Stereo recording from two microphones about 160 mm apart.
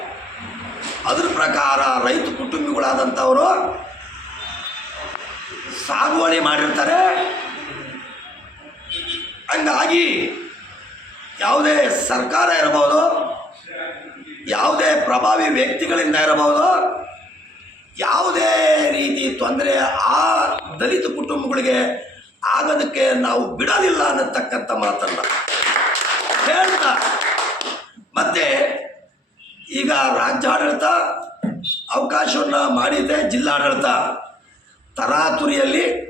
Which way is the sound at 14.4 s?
5° right (ahead or behind).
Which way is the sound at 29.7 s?
5° right (ahead or behind).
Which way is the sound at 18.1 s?
20° right (ahead or behind).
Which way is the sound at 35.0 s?
5° right (ahead or behind).